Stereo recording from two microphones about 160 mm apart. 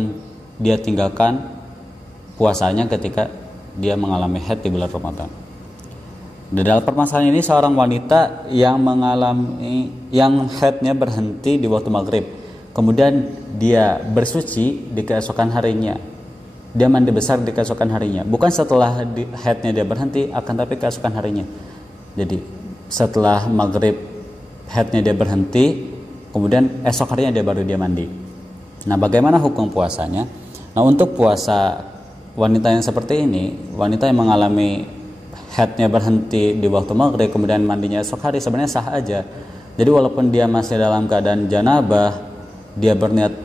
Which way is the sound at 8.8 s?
30° right (ahead or behind).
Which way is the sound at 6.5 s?
10° left (ahead or behind).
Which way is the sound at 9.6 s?
35° right (ahead or behind).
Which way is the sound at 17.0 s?
5° left (ahead or behind).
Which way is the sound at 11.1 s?
5° left (ahead or behind).